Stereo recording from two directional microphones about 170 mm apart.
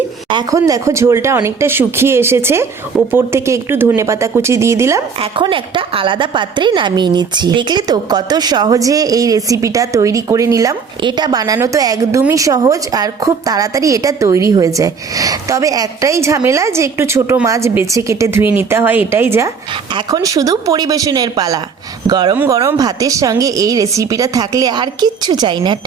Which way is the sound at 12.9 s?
20° right (ahead or behind).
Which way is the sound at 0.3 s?
25° right (ahead or behind).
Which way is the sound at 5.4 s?
30° right (ahead or behind).